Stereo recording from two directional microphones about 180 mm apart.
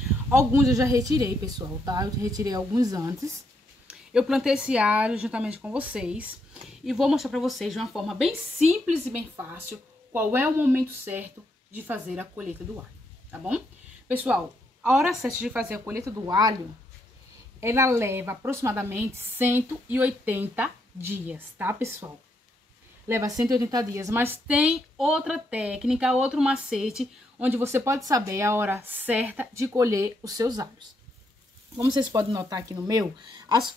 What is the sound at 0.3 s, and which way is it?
Speech, 15° right (ahead or behind).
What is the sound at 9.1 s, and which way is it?
A woman's voice, 10° right (ahead or behind).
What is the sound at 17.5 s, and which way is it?
A woman's voice, 15° right (ahead or behind).